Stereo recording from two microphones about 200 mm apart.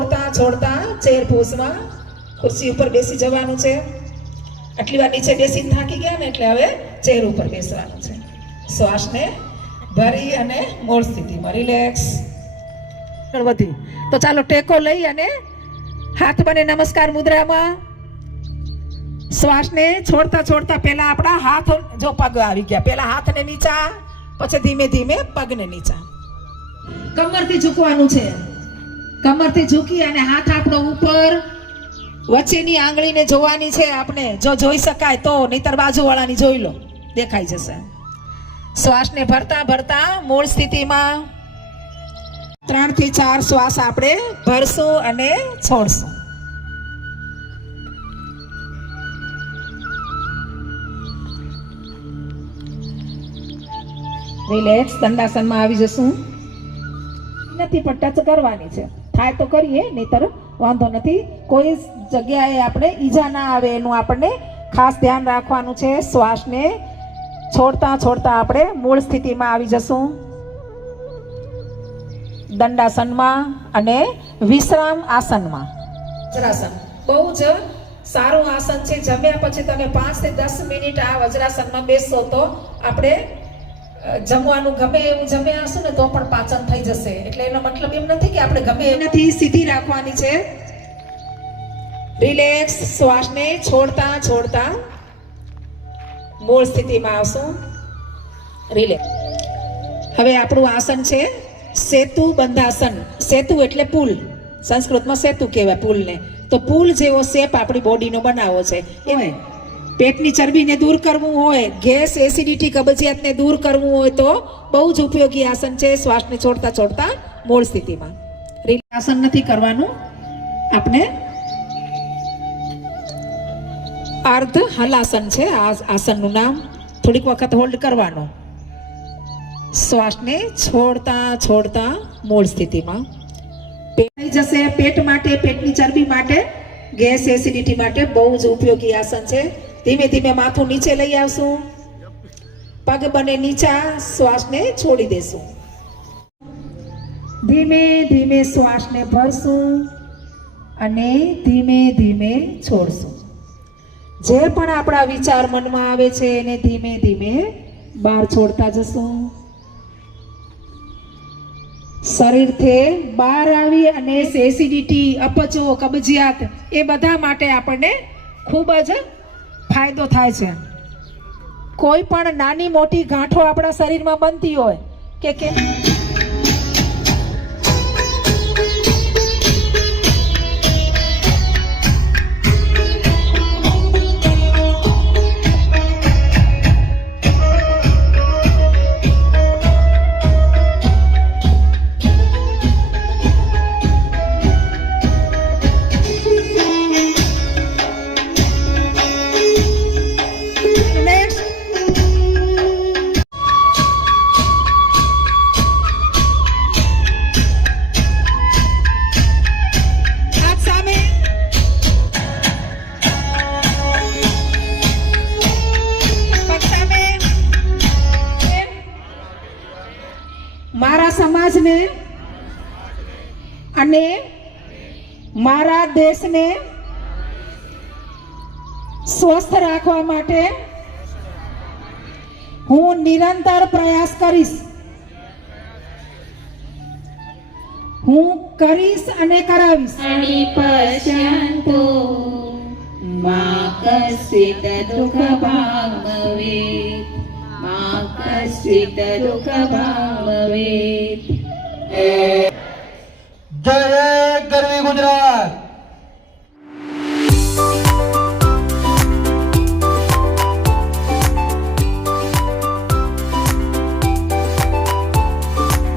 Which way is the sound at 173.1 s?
35° right (ahead or behind).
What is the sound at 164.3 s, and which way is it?
A woman's voice, 50° right (ahead or behind).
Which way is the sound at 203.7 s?
20° left (ahead or behind).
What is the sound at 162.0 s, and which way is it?
A woman's voice, 35° left (ahead or behind).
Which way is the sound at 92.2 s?
40° left (ahead or behind).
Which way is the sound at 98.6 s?
30° left (ahead or behind).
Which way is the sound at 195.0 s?
50° right (ahead or behind).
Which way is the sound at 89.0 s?
45° left (ahead or behind).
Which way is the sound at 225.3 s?
40° left (ahead or behind).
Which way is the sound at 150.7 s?
55° left (ahead or behind).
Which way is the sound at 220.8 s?
55° left (ahead or behind).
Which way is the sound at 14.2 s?
50° left (ahead or behind).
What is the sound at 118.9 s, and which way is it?
A woman's voice, 40° left (ahead or behind).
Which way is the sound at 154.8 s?
15° right (ahead or behind).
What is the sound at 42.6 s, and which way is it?
Speech, 30° left (ahead or behind).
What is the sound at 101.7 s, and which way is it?
A woman's voice, 35° left (ahead or behind).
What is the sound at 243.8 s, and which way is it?
Music, 50° right (ahead or behind).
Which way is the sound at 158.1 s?
55° right (ahead or behind).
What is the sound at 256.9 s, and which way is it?
Music, centre (ahead or behind).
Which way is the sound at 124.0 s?
20° left (ahead or behind).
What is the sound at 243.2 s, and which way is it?
A woman's voice, 50° right (ahead or behind).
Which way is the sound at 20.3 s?
45° left (ahead or behind).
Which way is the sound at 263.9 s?
Centre (ahead or behind).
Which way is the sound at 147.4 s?
55° left (ahead or behind).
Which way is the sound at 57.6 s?
40° right (ahead or behind).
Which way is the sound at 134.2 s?
55° left (ahead or behind).